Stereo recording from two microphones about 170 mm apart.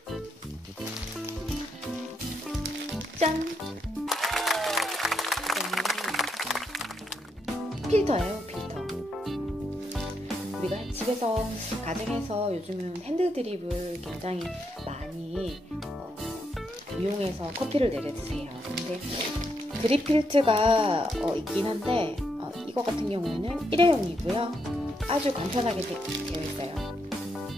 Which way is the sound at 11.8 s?
40° right (ahead or behind).